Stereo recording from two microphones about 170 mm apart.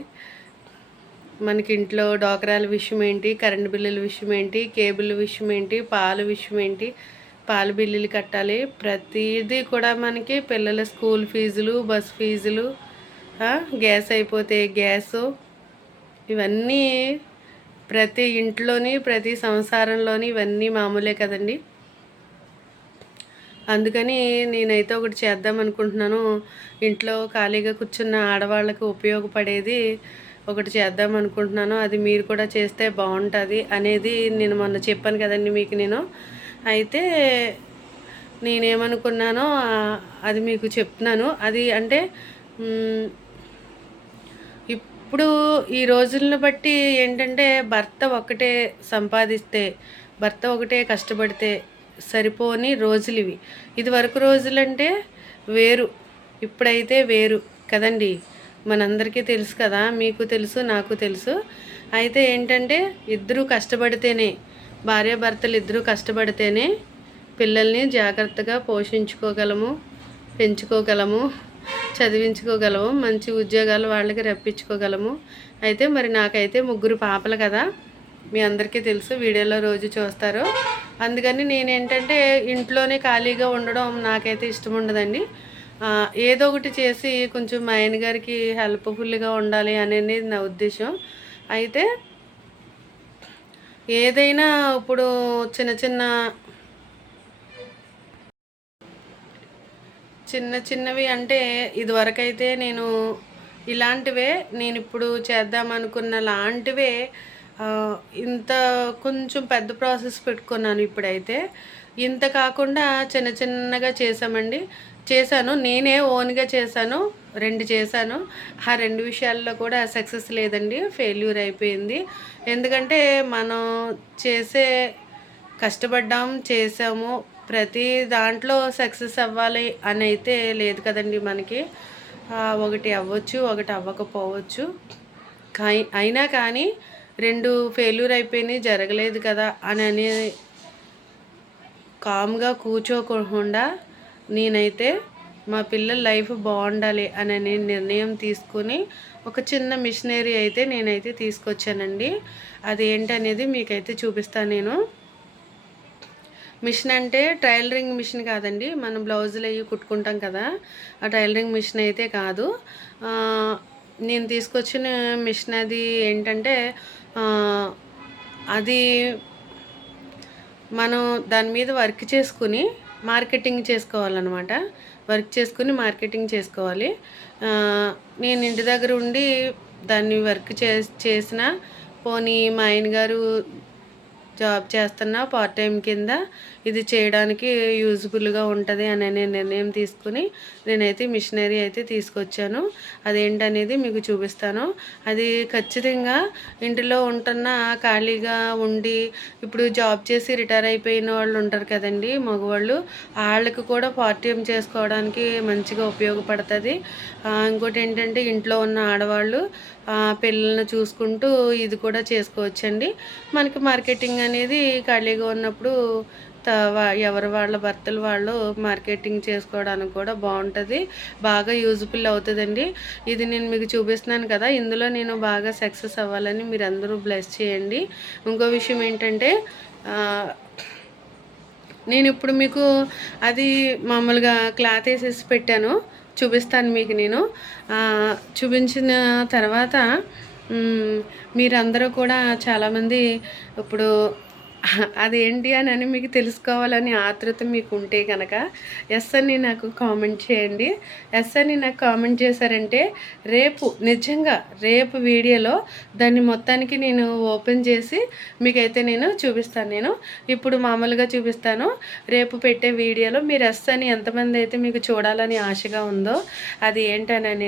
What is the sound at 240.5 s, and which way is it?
Speech, 20° left (ahead or behind).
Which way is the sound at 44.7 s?
10° left (ahead or behind).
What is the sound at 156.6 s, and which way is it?
Speech, 15° left (ahead or behind).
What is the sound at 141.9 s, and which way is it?
Speech, 15° left (ahead or behind).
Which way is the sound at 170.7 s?
15° left (ahead or behind).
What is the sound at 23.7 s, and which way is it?
Speech, 10° left (ahead or behind).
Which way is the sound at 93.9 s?
10° left (ahead or behind).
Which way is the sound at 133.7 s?
10° left (ahead or behind).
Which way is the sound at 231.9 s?
20° left (ahead or behind).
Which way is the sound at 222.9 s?
15° left (ahead or behind).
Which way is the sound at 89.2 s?
10° left (ahead or behind).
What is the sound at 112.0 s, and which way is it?
A woman's voice, 10° left (ahead or behind).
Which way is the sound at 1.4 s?
10° left (ahead or behind).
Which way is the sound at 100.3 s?
10° left (ahead or behind).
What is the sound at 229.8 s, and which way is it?
Speech, 15° left (ahead or behind).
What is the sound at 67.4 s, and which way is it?
A woman's voice, 5° left (ahead or behind).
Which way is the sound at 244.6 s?
20° left (ahead or behind).